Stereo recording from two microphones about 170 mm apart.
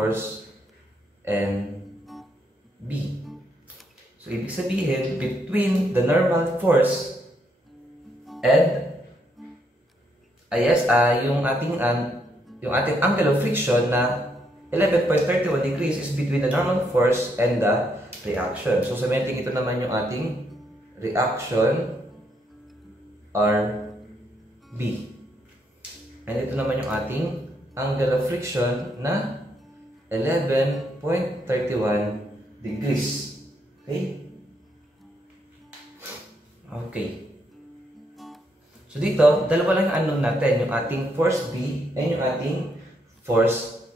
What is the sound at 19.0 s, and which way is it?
A man's voice, 20° right (ahead or behind).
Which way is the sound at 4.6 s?
5° right (ahead or behind).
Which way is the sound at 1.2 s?
15° right (ahead or behind).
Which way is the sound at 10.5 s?
10° right (ahead or behind).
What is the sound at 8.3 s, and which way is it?
Music, centre (ahead or behind).